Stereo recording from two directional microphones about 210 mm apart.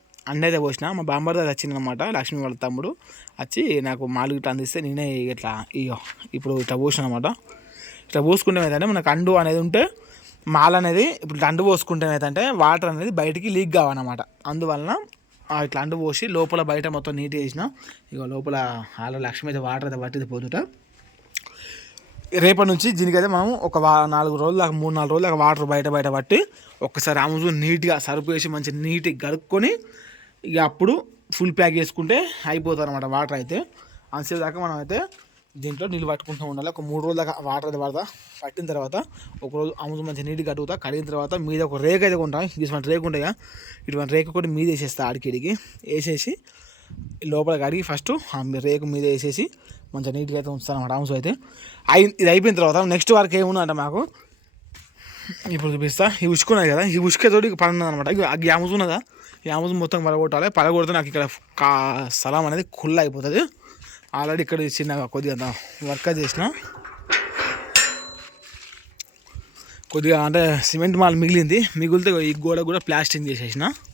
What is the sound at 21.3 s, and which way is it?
Chewing, 30° right (ahead or behind).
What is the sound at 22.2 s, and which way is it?
A man's voice, 10° right (ahead or behind).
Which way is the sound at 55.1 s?
20° right (ahead or behind).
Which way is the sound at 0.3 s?
10° right (ahead or behind).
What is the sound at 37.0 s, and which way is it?
A man's voice, 15° right (ahead or behind).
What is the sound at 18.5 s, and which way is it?
A man's voice, 15° right (ahead or behind).